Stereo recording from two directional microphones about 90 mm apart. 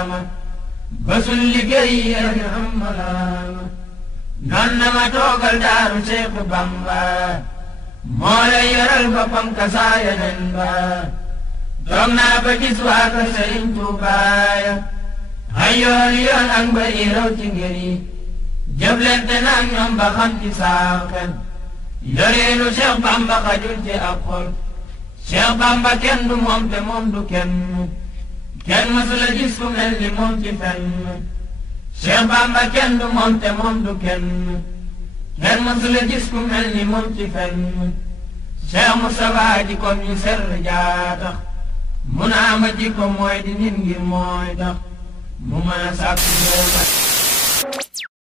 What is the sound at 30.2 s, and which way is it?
Mantra, 10° left (ahead or behind).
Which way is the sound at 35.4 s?
20° left (ahead or behind).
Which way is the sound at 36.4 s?
15° left (ahead or behind).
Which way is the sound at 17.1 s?
10° left (ahead or behind).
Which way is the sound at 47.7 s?
Centre (ahead or behind).